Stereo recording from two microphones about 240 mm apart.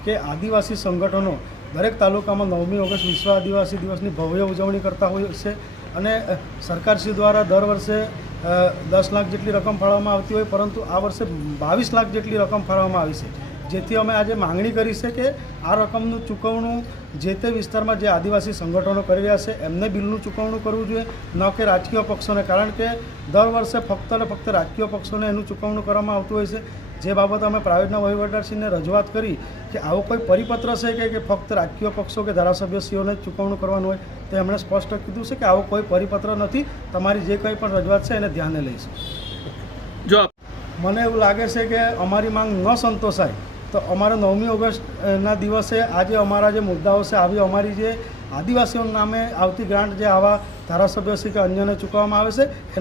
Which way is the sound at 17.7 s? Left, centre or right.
Centre.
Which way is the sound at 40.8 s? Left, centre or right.
Centre.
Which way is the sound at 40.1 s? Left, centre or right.
Left.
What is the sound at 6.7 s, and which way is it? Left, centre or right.
A man's voice, centre.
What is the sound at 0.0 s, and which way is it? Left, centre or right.
A man's voice, centre.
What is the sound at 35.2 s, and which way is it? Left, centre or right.
A man's voice, centre.